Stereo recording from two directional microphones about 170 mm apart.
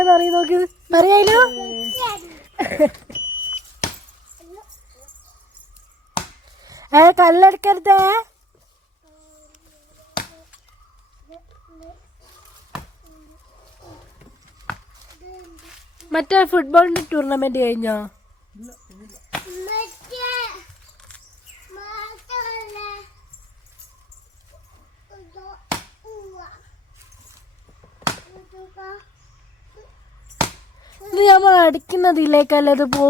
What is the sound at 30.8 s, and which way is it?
Speech, 25° left (ahead or behind).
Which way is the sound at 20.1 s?
Centre (ahead or behind).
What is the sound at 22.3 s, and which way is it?
Child singing, 40° left (ahead or behind).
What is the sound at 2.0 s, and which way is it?
A child's voice, 20° right (ahead or behind).